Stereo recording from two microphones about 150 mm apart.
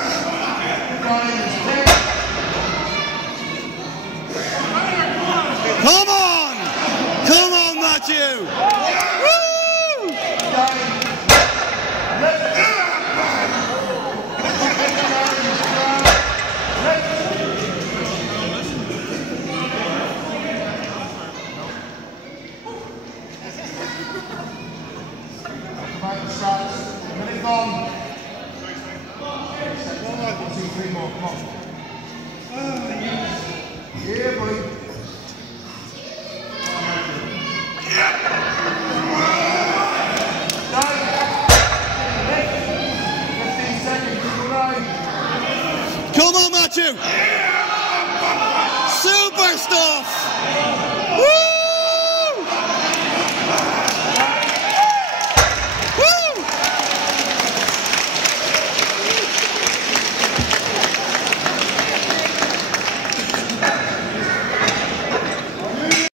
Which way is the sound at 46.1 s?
20° left (ahead or behind).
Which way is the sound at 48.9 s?
20° left (ahead or behind).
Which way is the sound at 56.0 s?
20° left (ahead or behind).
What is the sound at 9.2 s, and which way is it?
Crowd, 20° left (ahead or behind).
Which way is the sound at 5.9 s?
20° left (ahead or behind).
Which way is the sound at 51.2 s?
20° left (ahead or behind).